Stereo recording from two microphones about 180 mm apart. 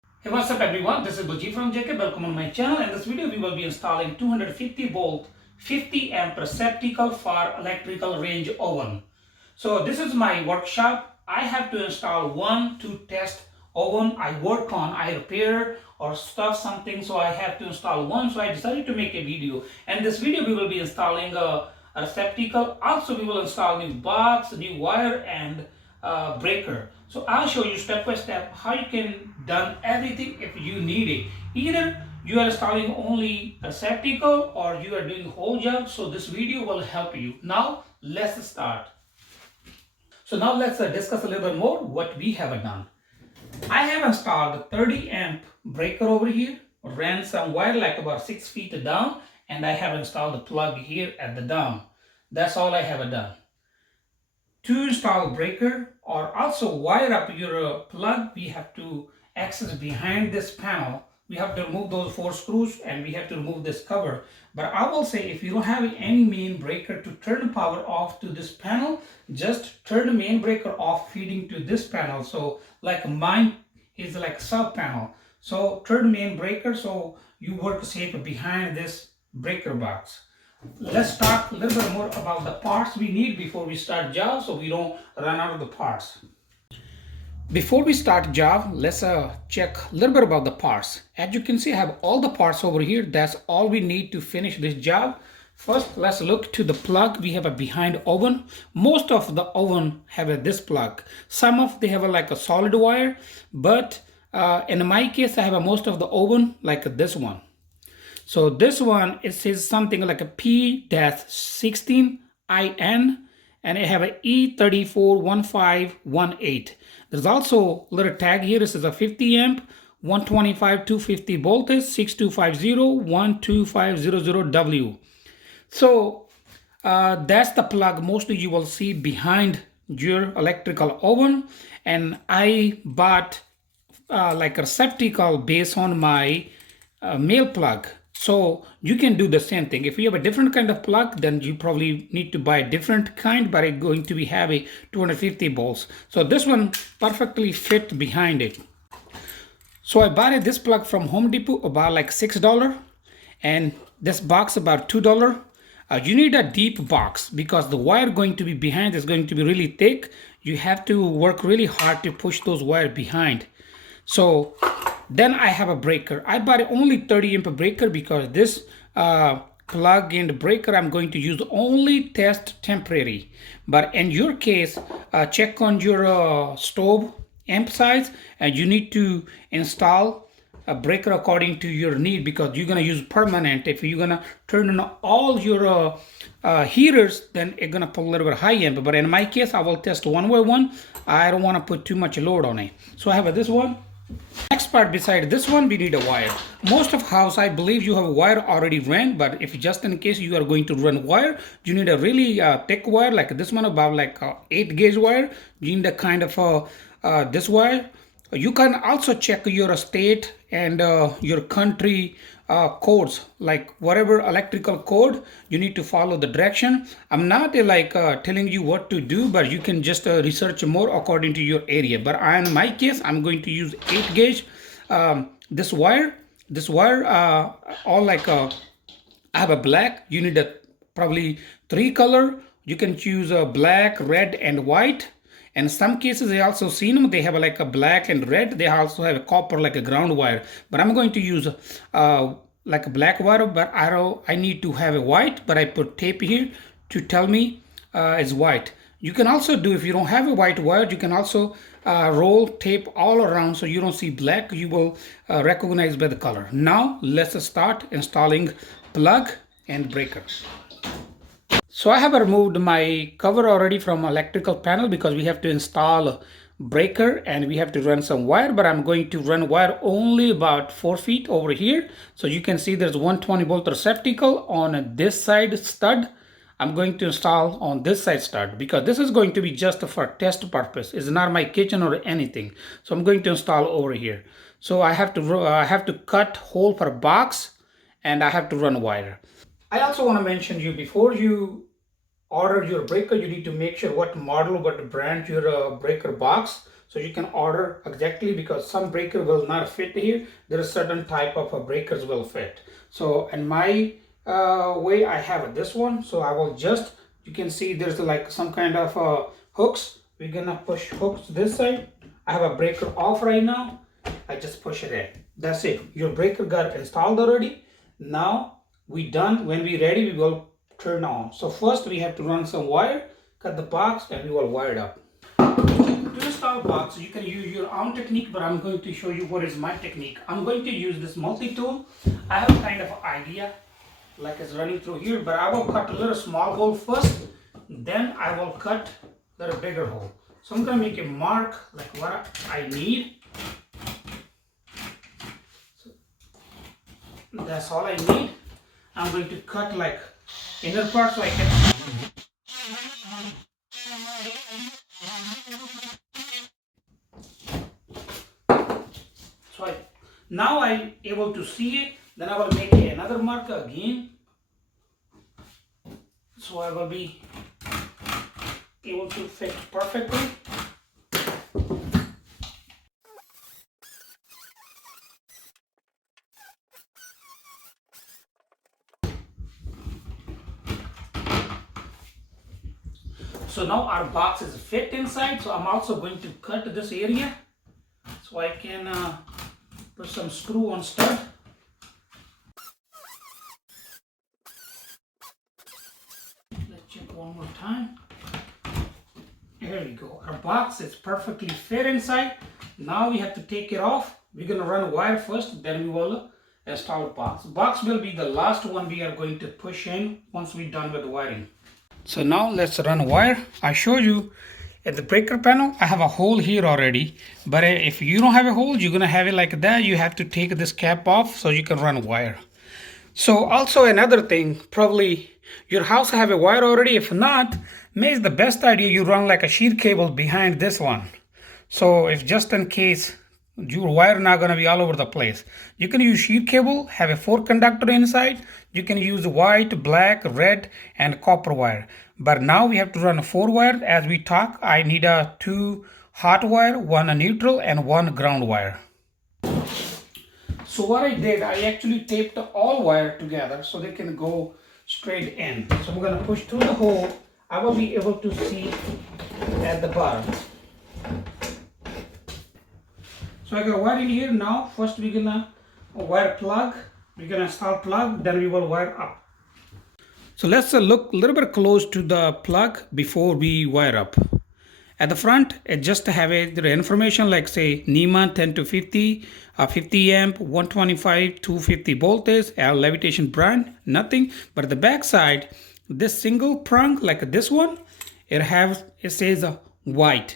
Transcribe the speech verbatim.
Hey, what's up everyone, this is Buji from Jacob. Welcome on my channel. In this video we will be installing two hundred fifty volt fifty amp receptacle for electrical range oven. So this is my workshop. I have to install one to test oven I work on. I repair or stuff something, so I have to install one, so I decided to make a video. And this video we will be installing a, a receptacle. Also we will install new box, new wire and uh, breaker. So I'll show you step by step how you can done everything if you need it. Either you are installing only a receptacle or you are doing whole job, so this video will help you. Now let's start. So now let's uh, discuss a little bit more what we have done. I have installed a thirty amp breaker over here, ran some wire like about six feet down, and I have installed the plug here at the down. That's all I have done. To install breaker or also wire up your uh, plug, we have to access behind this panel. We have to remove those four screws and we have to remove this cover. But I will say, if you don't have any main breaker to turn the power off to this panel, just turn the main breaker off feeding to this panel. So like mine is like a sub panel. So turn the main breaker so you work safe behind this breaker box. Let's talk a little bit more about the parts we need before we start job, so we don't run out of the parts. Before we start job, let's uh, check a little bit about the parts. As you can see, I have all the parts over here. That's all we need to finish this job. First, let's look to the plug. We have a behind oven. Most of the oven have a, this plug. Some of they have a, like a solid wire, but uh, in my case, I have a, most of the oven like this one. So this one, it says something like a P sixteen I N, and I have a E three four one five one eight. There's also a little tag here. This is a fifty amp, one twenty-five two fifty voltage, six two five zero one two five zero zero W. So uh, that's the plug mostly you will see behind your electrical oven. And I bought uh, like a receptacle based on my uh, male plug. So you can do the same thing. If you have a different kind of plug, then you probably need to buy a different kind, but it's going to be heavy, two hundred fifty volts. So this one perfectly fit behind it. So I bought this plug from Home Depot about like six dollars, and this box about two dollars. Uh, you need a deep box because the wire going to be behind is going to be really thick. You have to work really hard to push those wires behind. So then I have a breaker. I bought only thirty amp breaker because this uh, plug and breaker I'm going to use only test temporary. But in your case, uh, check on your uh, stove amp size, and you need to install a breaker according to your need because you're gonna use permanent. If you're gonna turn on all your uh, uh, heaters, then it's gonna pull a little bit high amp. But in my case, I will test one by one. I don't want to put too much load on it. So I have this one. Next part beside this one, we need a wire. Most of house, I believe you have a wire already ran, but if just in case you are going to run wire, you need a really uh, thick wire like this one, about like uh, eight gauge wire. You need a kind of uh, uh, this wire. You can also check your state and uh, your country uh, codes, like whatever electrical code, you need to follow the direction. I'm not uh, like uh, telling you what to do, but you can just uh, research more according to your area. But in my case, I'm going to use eight gauge. Um, this wire, this wire, uh, all like uh, I have a black. You need a probably three color. You can choose a black, red, and white. And some cases I also seen them, they have like a black and red. They also have a copper like a ground wire. But I'm going to use uh, like a black wire, but I don't, I need to have a white, but I put tape here to tell me uh, it's white. You can also do, if you don't have a white wire, you can also uh, roll tape all around so you don't see black. You will uh, recognize by the color. Now let's start installing plug and breaker. So I have removed my cover already from electrical panel because we have to install a breaker and we have to run some wire, but I'm going to run wire only about four feet over here. So you can see there's one twenty volt receptacle on this side stud. I'm going to install on this side stud because this is going to be just for test purpose. It's not my kitchen or anything. So I'm going to install over here. So I have to uh, I have to cut hole for a box and I have to run wire. I also want to mention you, before you order your breaker, you need to make sure what model, what brand your uh, breaker box, so you can order exactly, because some breaker will not fit here. There is certain type of uh, breakers will fit. So in my uh, way, I have this one. So I will just, you can see there's like some kind of uh, hooks. We're gonna push hooks this side. I have a breaker off right now. I just push it in. That's it. Your breaker got installed already. Now we done. When we ready, we will turn on. So first we have to run some wire, cut the box, and we will wire it up. To install box, you can use your own technique, but I'm going to show you what is my technique. I'm going to use this multi-tool. I have a kind of idea like it's running through here, but I will cut a little small hole first, then I will cut a little bigger hole. So I'm going to make a mark like what I need. So that's all I need. I'm going to cut like inner part so I can. So I, now I'm able to see it. Then I will make another mark again. So I will be able to fit perfectly. So now our box is fit inside. So I'm also going to cut this area so I can uh, put some screw on stud. Let's check one more time. There we go. Our box is perfectly fit inside. Now we have to take it off. We're going to run wire first, then we will install box. Box will be the last one we are going to push in once we're done with the wiring. So now let's run wire. I show you at the breaker panel, I have a hole here already, but if you don't have a hole, you're gonna have it like that. You have to take this cap off so you can run wire. So also another thing, probably your house have a wire already. If not, maybe the best idea you run like a sheet cable behind this one. So if just in case your wire not gonna be all over the place, you can use sheet cable, have a four conductor inside. You can use white, black, red, and copper wire. But now we have to run a four wire. As we talk, I need a two hot wire, one a neutral, and one ground wire. So what I did, I actually taped all wire together so they can go straight in. So I'm gonna push through the hole. I will be able to see at the bottom. So I got wire in here now. First we're gonna wire plug. We're gonna install plug, then we will wire up. So let's uh, look a little bit close to the plug before we wire up. At the front, it just have a, the information like say Neiman ten to fifty, uh, fifty amp, one twenty-five, two fifty voltage, L Levitation brand, nothing. But at the back side, this single prong like this one, it have it says uh, white.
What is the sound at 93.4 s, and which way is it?
Speech, 55° left (ahead or behind).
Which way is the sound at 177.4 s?
55° left (ahead or behind).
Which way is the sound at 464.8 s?
5° left (ahead or behind).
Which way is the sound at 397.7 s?
Centre (ahead or behind).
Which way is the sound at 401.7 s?
Centre (ahead or behind).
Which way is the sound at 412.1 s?
Centre (ahead or behind).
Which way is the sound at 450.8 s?
10° left (ahead or behind).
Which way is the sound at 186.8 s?
50° left (ahead or behind).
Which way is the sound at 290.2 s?
15° left (ahead or behind).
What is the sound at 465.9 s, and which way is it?
Speech, 5° left (ahead or behind).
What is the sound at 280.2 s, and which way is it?
Speech, 5° right (ahead or behind).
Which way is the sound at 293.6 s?
20° left (ahead or behind).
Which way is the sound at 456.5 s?
Centre (ahead or behind).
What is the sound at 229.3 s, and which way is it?
Speech, 60° left (ahead or behind).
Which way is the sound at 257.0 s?
60° left (ahead or behind).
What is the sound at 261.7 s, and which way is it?
Speech, centre (ahead or behind).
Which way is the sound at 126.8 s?
50° left (ahead or behind).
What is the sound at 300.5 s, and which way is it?
Speech, 15° left (ahead or behind).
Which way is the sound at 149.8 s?
45° left (ahead or behind).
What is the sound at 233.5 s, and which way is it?
Speech, 60° left (ahead or behind).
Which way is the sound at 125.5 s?
55° left (ahead or behind).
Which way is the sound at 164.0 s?
50° left (ahead or behind).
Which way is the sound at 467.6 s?
5° left (ahead or behind).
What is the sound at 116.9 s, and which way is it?
Speech, 40° left (ahead or behind).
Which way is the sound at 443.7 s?
10° left (ahead or behind).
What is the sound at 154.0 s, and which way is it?
Speech, 50° left (ahead or behind).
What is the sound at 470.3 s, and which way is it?
Speech, 60° left (ahead or behind).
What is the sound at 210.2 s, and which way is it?
Speech, 60° left (ahead or behind).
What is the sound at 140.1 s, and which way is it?
Speech, 50° left (ahead or behind).